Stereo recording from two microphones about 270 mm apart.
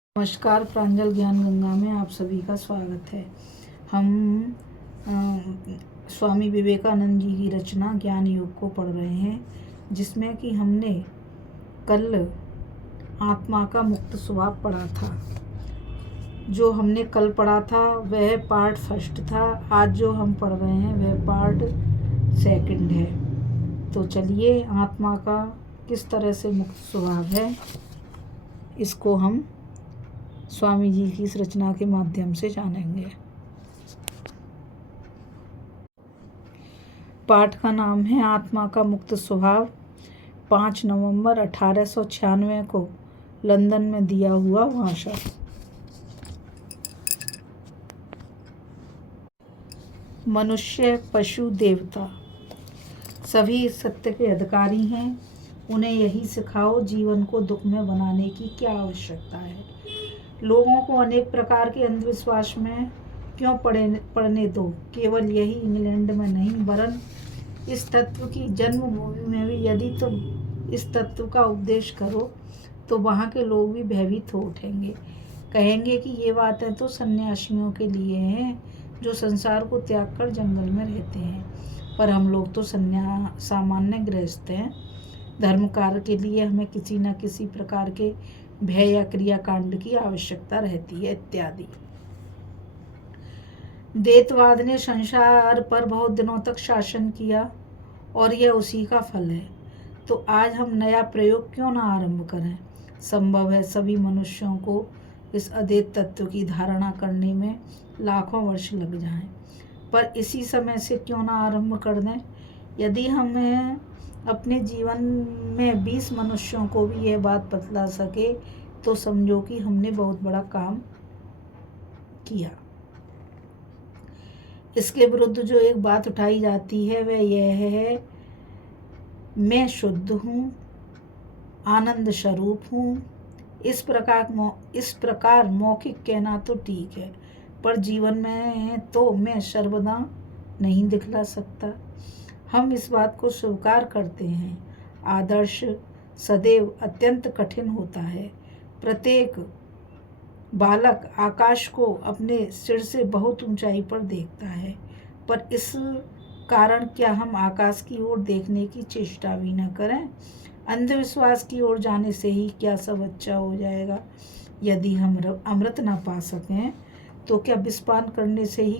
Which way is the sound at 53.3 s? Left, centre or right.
Left.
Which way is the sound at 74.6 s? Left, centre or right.
Left.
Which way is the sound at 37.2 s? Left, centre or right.
Left.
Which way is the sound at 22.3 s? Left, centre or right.
Left.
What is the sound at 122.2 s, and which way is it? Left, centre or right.
A woman's voice, left.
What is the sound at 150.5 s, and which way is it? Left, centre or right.
Speech, left.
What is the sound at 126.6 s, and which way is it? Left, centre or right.
Speech, left.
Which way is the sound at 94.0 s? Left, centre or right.
Left.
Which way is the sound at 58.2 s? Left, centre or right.
Left.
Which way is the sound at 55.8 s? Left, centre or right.
Left.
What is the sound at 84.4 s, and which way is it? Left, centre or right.
A woman's voice, left.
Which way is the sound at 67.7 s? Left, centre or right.
Left.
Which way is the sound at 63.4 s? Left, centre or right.
Left.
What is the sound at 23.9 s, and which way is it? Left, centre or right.
A woman's voice, left.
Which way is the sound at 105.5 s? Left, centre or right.
Left.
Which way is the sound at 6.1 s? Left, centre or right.
Left.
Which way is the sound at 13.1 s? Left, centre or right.
Left.